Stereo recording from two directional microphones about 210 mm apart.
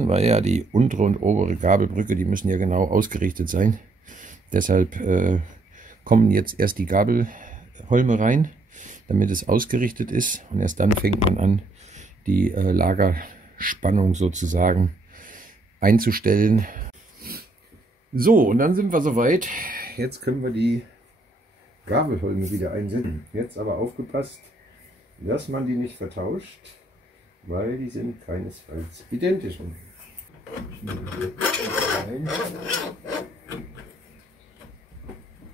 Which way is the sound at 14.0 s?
35° right (ahead or behind).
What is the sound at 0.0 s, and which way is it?
Speech, 30° right (ahead or behind).